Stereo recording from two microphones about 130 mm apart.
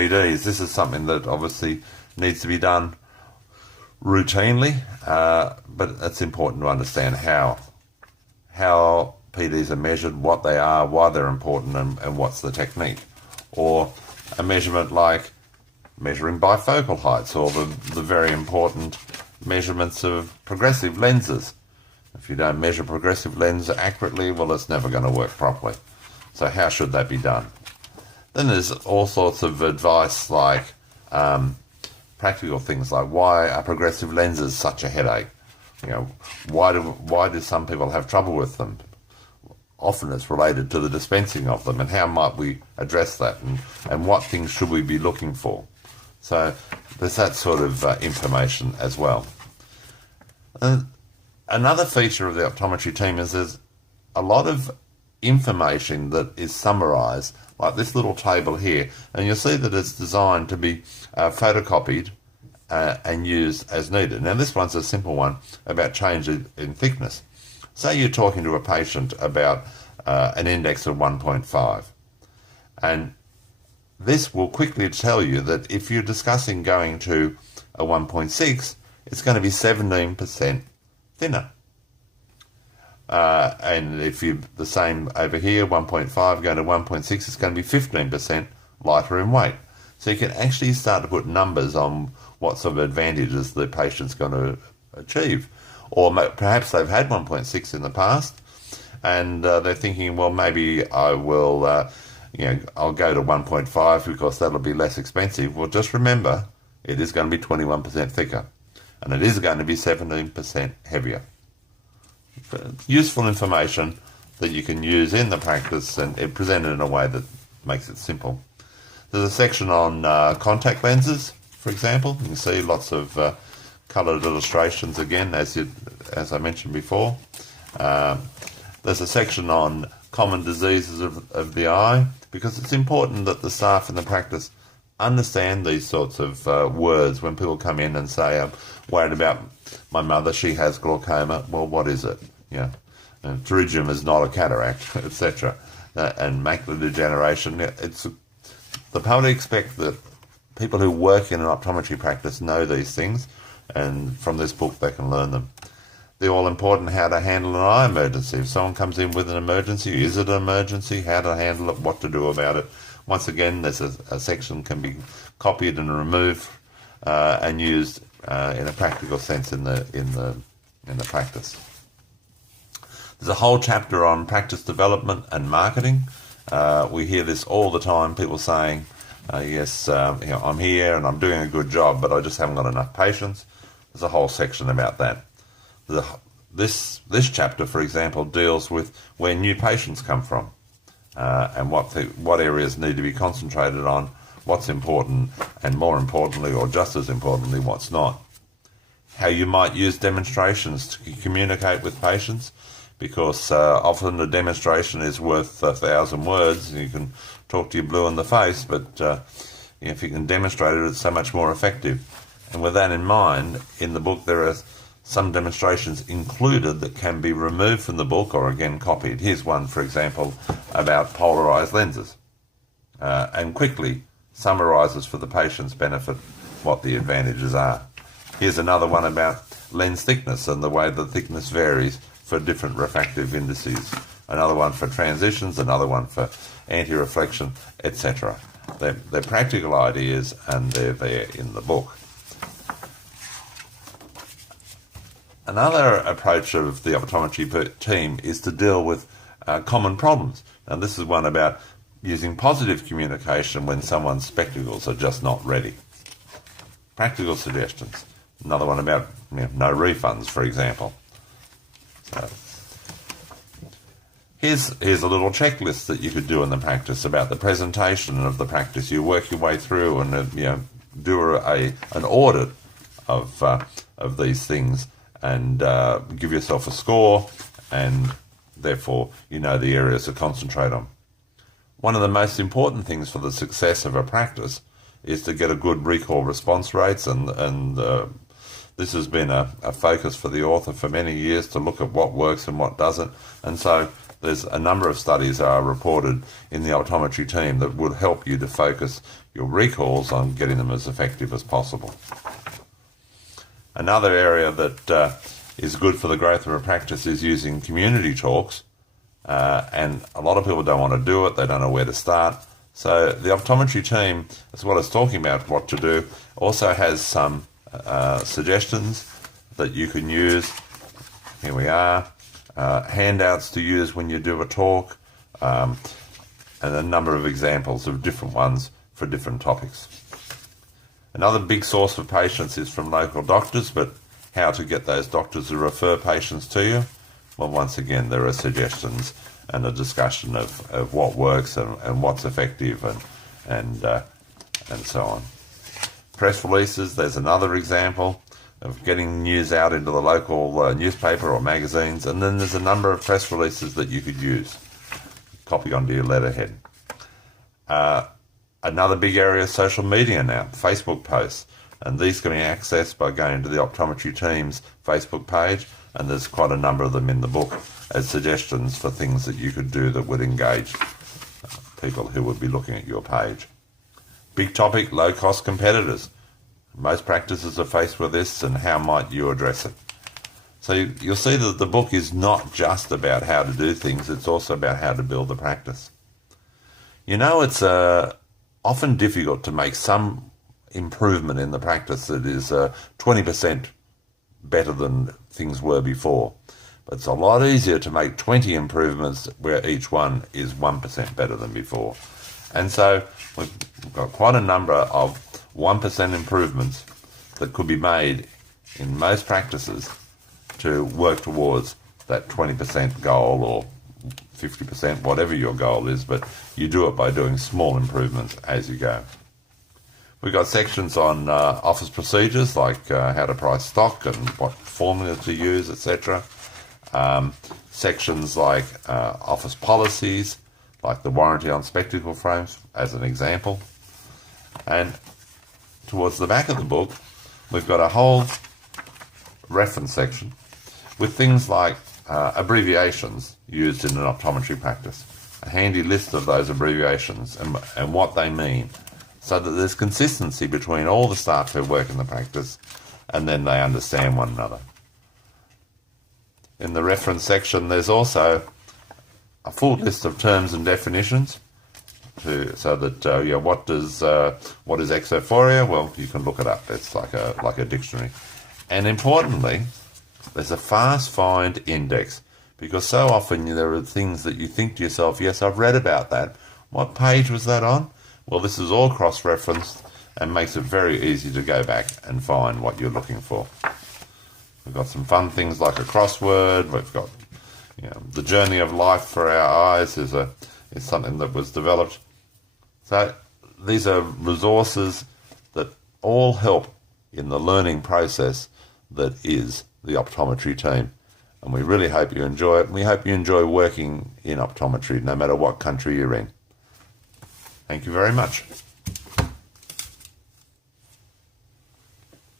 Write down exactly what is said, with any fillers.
This is something that obviously needs to be done routinely, uh, but it's important to understand how how P Ds are measured, what they are, why they're important, and, and what's the technique. Or a measurement like measuring bifocal heights, or the, the very important measurements of progressive lenses. If you don't measure progressive lens accurately, well, it's never going to work properly. So how should that be done? Then there's all sorts of advice like um, practical things like, why are progressive lenses such a headache? You know, why do why do some people have trouble with them? Often it's related to the dispensing of them, and how might we address that, and, and what things should we be looking for? So there's that sort of uh, information as well. Uh, another feature of the optometry team is there's a lot of information that is summarised, like this little table here, and you'll see that it's designed to be uh, photocopied uh, and used as needed. Now this one's a simple one about change in thickness. Say you're talking to a patient about uh, an index of one point five, and this will quickly tell you that if you're discussing going to a one point six, it's going to be seventeen percent thinner. Uh, and if you're the same over here, one point five going to one point six, it's going to be fifteen percent lighter in weight. So you can actually start to put numbers on what sort of advantages the patient's going to achieve. Or perhaps they've had one point six in the past, and uh, they're thinking, well, maybe I will, uh, you know, I'll go to one point five because that'll be less expensive. Well, just remember, it is going to be twenty-one percent thicker, and it is going to be seventeen percent heavier. Useful information that you can use in the practice, and it presented in a way that makes it simple. There's a section on uh, contact lenses, for example. You can see lots of uh, coloured illustrations again, as you, as I mentioned before. Um, there's a section on common diseases of, of the eye, because it's important that the staff in the practice understand these sorts of uh, words when people come in and say, I'm worried about my mother, she has glaucoma. Well, what is it? Yeah, and pterygium is not a cataract, et cetera. Uh, and macular degeneration. It's the public expect that people who work in an optometry practice know these things, and from this book they can learn them. They're all important how to handle an eye emergency. If someone comes in with an emergency, is it an emergency? How to handle it? What to do about it? Once again, there's a, a section can be copied and removed uh, and used uh, in a practical sense in the in the in the practice. There's a whole chapter on practice development and marketing. Uh, we hear this all the time, people saying, uh, yes, uh, you know, I'm here and I'm doing a good job, but I just haven't got enough patients. There's a whole section about that. The, this, this chapter, for example, deals with where new patients come from uh, and what, the, what areas need to be concentrated on, what's important, and more importantly, or just as importantly, what's not. How you might use demonstrations to communicate with patients, because uh, often a demonstration is worth a thousand words. You can talk to you blue in the face, but uh, if you can demonstrate it, it's so much more effective. And with that in mind, in the book there are some demonstrations included that can be removed from the book or again copied. Here's one, for example, about polarized lenses, uh, and quickly summarizes for the patient's benefit what the advantages are. Here's another one about lens thickness and the way the thickness varies for different refractive indices. Another one for transitions, another one for anti-reflection, et cetera. They're, they're practical ideas and they're there in the book. Another approach of the optometry team is to deal with uh, common problems. Now this is one about using positive communication when someone's spectacles are just not ready. Practical suggestions. Another one about you know, no refunds, for example. So, Here's, here's a little checklist that you could do in the practice about the presentation of the practice. You work your way through and uh, you know, do a, a an audit of uh, of these things and uh, give yourself a score, and therefore you know the areas to concentrate on. One of the most important things for the success of a practice is to get a good recall response rates, and and uh, this has been a, a focus for the author for many years, to look at what works and what doesn't. And so there's a number of studies that are reported in the optometry team that would help you to focus your recalls on getting them as effective as possible. Another area that uh, is good for the growth of a practice is using community talks, uh, and a lot of people don't want to do it, they don't know where to start. So the optometry team, as well as talking about what to do, also has some uh, suggestions that you can use. Here we are. Uh, handouts to use when you do a talk, um, and a number of examples of different ones for different topics. Another big source of patients is from local doctors, but how to get those doctors to refer patients to you? Well, once again, there are suggestions and a discussion of, of what works and, and what's effective and, and, uh, and so on. Press releases, there's another example of getting news out into the local uh, newspaper or magazines, and then there's a number of press releases that you could use. Copy onto your letterhead. Uh, another big area is social media now, Facebook posts, and these can be accessed by going to the optometry team's Facebook page, and there's quite a number of them in the book as suggestions for things that you could do that would engage people who would be looking at your page. Big topic, low-cost competitors. Most practices are faced with this, and how might you address it? So you, you'll see that the book is not just about how to do things, it's also about how to build the practice. You know, it's uh, often difficult to make some improvement in the practice that is uh, twenty percent better than things were before. But it's a lot easier to make twenty improvements where each one is one percent better than before. And so we've got quite a number of one percent improvements that could be made in most practices to work towards that twenty percent goal, or fifty percent, whatever your goal is, but you do it by doing small improvements as you go. We've got sections on uh, office procedures, like uh, how to price stock and what formula to use, et cetera. Um, sections like uh, office policies, like the warranty on spectacle frames, as an example. And towards the back of the book, we've got a whole reference section with things like uh, abbreviations used in an optometry practice, a handy list of those abbreviations and, and what they mean, so that there's consistency between all the staff who work in the practice, and then they understand one another. In the reference section, there's also a full list of terms and definitions, to, so that uh, yeah, what does uh, what is exophoria? Well, you can look it up. It's like a like a dictionary. And importantly, there's a fast find index, because so often there are things that you think to yourself, yes, I've read about that. What page was that on? Well, this is all cross-referenced and makes it very easy to go back and find what you're looking for. We've got some fun things like a crossword. We've got, you know, the journey of life for our eyes is a is something that was developed. So these are resources that all help in the learning process that is the optometry team. And we really hope you enjoy it. And we hope you enjoy working in optometry, no matter what country you're in. Thank you very much.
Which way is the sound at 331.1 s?
30° left (ahead or behind).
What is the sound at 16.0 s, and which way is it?
Speech, 20° left (ahead or behind).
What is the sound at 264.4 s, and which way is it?
Speech, 25° left (ahead or behind).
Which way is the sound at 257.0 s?
40° left (ahead or behind).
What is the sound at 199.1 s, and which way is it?
Speech, 35° left (ahead or behind).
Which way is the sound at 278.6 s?
35° left (ahead or behind).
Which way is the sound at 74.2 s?
35° left (ahead or behind).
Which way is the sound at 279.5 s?
30° left (ahead or behind).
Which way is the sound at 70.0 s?
35° left (ahead or behind).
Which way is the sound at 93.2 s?
30° left (ahead or behind).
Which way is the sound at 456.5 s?
30° left (ahead or behind).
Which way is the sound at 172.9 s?
25° left (ahead or behind).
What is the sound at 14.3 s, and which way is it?
Speech, 35° left (ahead or behind).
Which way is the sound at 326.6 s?
30° left (ahead or behind).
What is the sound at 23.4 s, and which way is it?
Speech, 30° left (ahead or behind).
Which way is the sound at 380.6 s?
40° left (ahead or behind).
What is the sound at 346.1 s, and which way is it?
Speech, 30° left (ahead or behind).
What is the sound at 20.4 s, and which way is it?
Speech, 25° left (ahead or behind).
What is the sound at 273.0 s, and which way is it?
Speech, 40° left (ahead or behind).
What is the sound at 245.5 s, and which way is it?
Speech, 30° left (ahead or behind).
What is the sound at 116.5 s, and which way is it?
Speech, 30° left (ahead or behind).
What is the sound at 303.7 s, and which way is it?
Speech, 30° left (ahead or behind).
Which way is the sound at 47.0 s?
30° left (ahead or behind).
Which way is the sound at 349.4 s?
25° left (ahead or behind).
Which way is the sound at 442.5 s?
25° left (ahead or behind).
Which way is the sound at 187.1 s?
30° left (ahead or behind).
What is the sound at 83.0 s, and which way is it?
Speech, 35° left (ahead or behind).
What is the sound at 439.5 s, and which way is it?
Speech, 25° left (ahead or behind).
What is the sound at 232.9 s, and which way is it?
Speech, 30° left (ahead or behind).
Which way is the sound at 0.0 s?
20° left (ahead or behind).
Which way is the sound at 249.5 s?
35° left (ahead or behind).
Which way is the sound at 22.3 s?
30° left (ahead or behind).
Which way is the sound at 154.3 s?
40° left (ahead or behind).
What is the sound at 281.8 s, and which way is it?
Speech, 30° left (ahead or behind).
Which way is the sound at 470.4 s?
25° left (ahead or behind).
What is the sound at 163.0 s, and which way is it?
Speech, 35° left (ahead or behind).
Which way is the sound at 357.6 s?
30° left (ahead or behind).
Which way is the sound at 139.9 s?
35° left (ahead or behind).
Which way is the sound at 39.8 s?
25° left (ahead or behind).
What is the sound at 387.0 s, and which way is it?
Speech, 30° left (ahead or behind).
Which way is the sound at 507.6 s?
35° left (ahead or behind).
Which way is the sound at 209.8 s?
30° left (ahead or behind).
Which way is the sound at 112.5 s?
35° left (ahead or behind).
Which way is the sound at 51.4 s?
30° left (ahead or behind).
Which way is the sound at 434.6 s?
40° left (ahead or behind).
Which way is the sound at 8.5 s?
30° left (ahead or behind).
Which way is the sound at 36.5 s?
30° left (ahead or behind).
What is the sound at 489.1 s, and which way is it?
Speech, 35° left (ahead or behind).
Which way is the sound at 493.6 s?
30° left (ahead or behind).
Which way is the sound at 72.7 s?
35° left (ahead or behind).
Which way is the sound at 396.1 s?
35° left (ahead or behind).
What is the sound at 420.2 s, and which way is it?
Speech, 30° left (ahead or behind).